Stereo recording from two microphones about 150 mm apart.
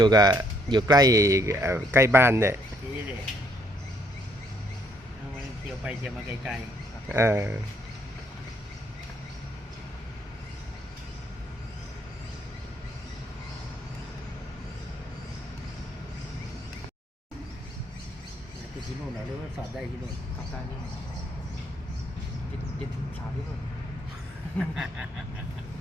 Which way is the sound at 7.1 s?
15° right (ahead or behind).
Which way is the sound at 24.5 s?
Centre (ahead or behind).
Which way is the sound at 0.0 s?
25° right (ahead or behind).